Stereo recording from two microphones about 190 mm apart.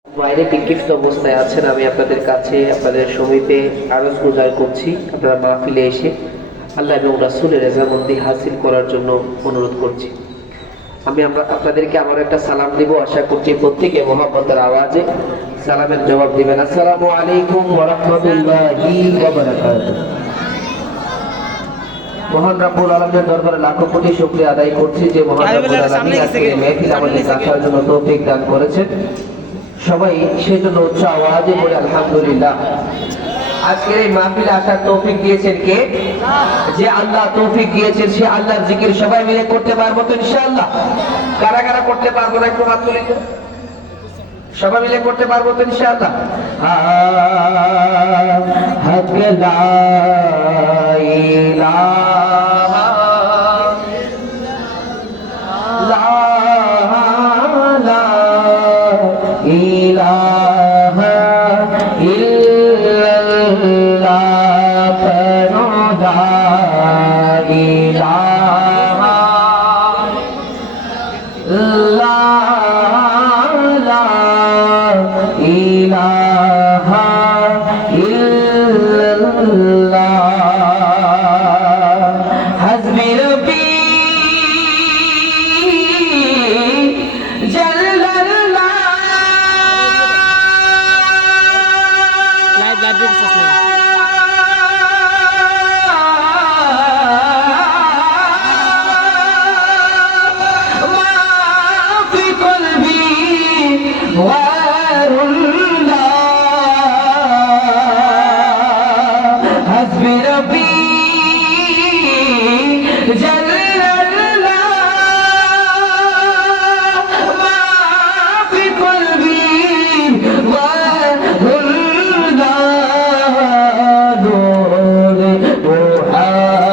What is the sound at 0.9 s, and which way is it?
A man's voice, 50° right (ahead or behind).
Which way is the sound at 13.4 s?
35° right (ahead or behind).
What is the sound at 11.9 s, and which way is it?
A man's voice, 50° right (ahead or behind).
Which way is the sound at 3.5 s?
50° right (ahead or behind).